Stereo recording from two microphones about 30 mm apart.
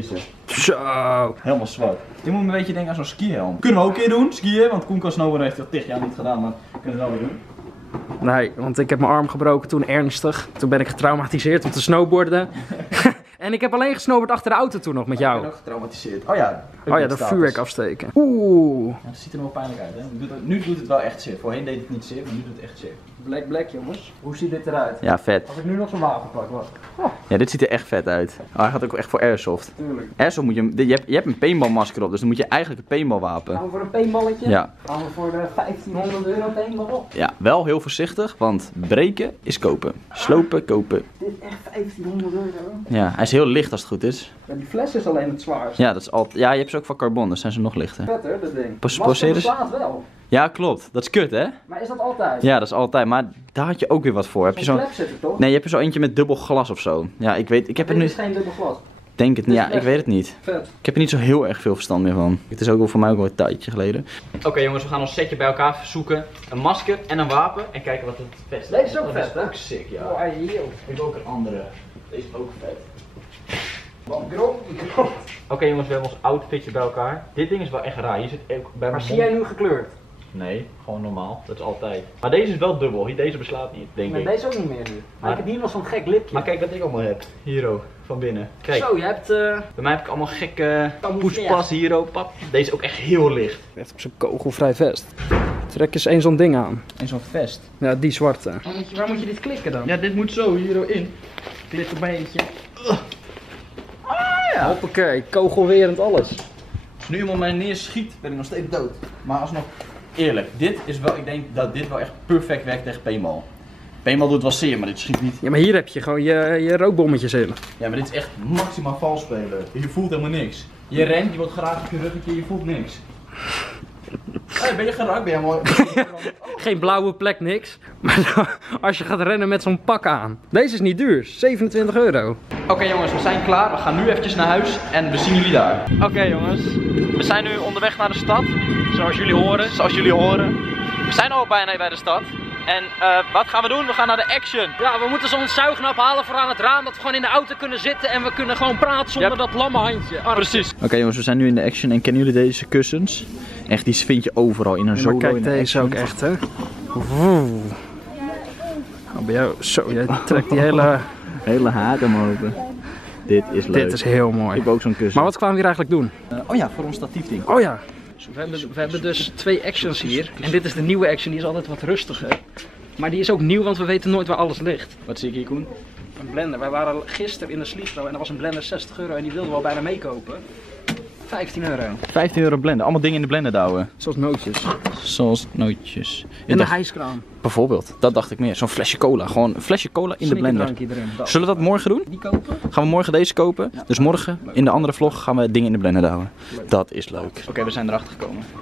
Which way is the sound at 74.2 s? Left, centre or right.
Centre.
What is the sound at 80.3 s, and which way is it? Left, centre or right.
Speech, centre.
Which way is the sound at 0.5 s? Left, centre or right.
Centre.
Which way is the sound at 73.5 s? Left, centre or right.
Centre.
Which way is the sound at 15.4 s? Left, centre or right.
Centre.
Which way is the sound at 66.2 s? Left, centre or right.
Centre.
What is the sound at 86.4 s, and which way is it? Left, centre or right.
Speech, centre.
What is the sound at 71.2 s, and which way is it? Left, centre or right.
A man's voice, centre.